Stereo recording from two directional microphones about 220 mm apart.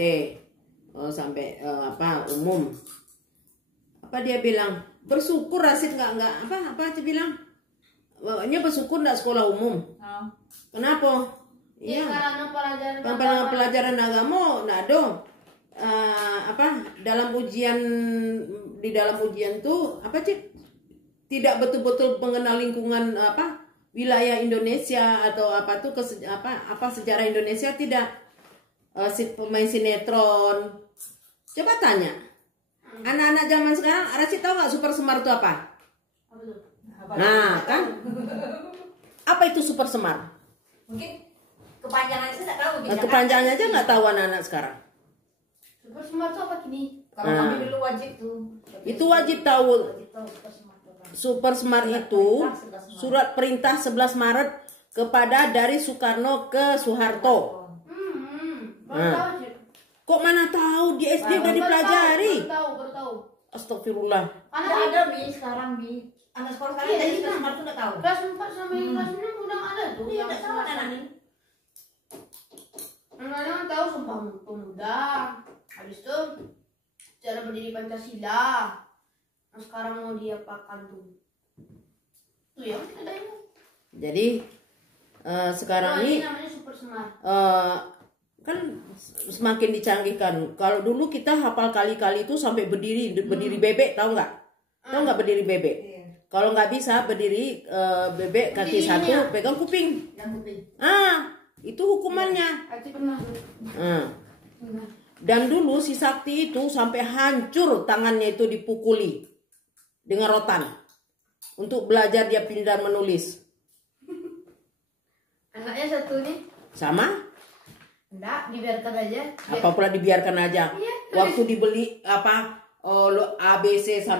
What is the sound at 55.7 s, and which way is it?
Speech, 35° left (ahead or behind).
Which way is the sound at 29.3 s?
40° left (ahead or behind).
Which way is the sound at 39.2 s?
35° left (ahead or behind).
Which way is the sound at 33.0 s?
45° left (ahead or behind).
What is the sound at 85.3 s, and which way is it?
A woman's voice, 35° left (ahead or behind).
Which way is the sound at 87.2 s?
35° left (ahead or behind).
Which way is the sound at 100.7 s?
35° left (ahead or behind).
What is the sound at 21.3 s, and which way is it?
A woman's voice, 45° left (ahead or behind).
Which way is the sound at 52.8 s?
35° left (ahead or behind).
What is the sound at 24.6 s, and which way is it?
A woman's voice, 45° left (ahead or behind).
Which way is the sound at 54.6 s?
35° left (ahead or behind).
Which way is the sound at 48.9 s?
35° left (ahead or behind).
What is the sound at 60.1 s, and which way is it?
Speech, 35° left (ahead or behind).